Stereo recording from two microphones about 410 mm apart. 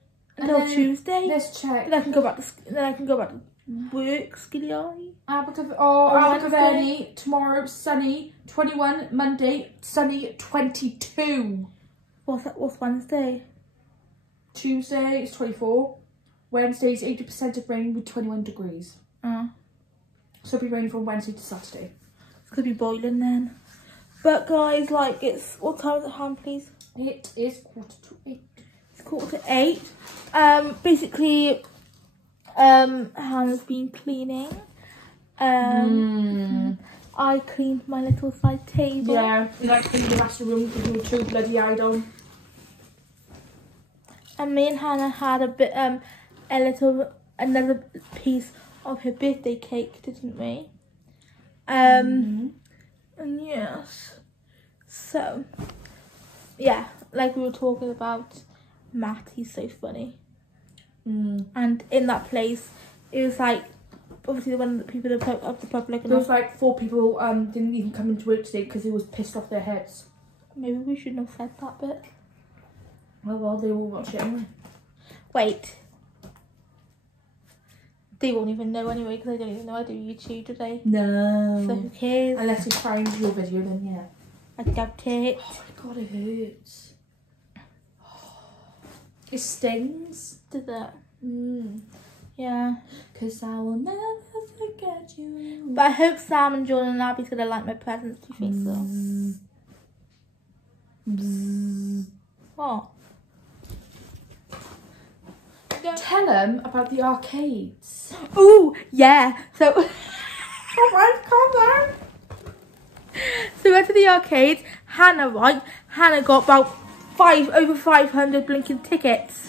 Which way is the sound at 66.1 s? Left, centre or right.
Centre.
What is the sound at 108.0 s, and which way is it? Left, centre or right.
A woman's voice, centre.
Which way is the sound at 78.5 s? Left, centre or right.
Centre.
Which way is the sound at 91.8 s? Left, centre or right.
Centre.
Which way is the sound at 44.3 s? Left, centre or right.
Centre.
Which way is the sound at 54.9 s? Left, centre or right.
Centre.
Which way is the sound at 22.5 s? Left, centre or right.
Centre.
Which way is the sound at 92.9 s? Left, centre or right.
Centre.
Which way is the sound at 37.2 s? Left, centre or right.
Centre.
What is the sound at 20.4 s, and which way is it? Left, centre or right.
A woman's voice, centre.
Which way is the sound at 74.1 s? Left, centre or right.
Centre.